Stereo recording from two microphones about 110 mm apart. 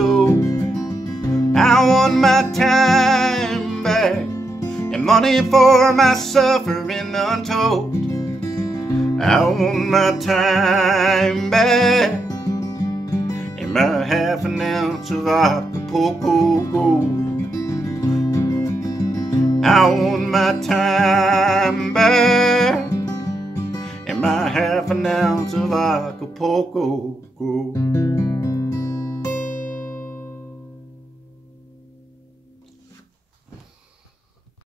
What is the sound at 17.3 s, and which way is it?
Music, 25° left (ahead or behind).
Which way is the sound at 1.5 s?
5° left (ahead or behind).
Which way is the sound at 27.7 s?
30° left (ahead or behind).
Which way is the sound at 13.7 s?
Centre (ahead or behind).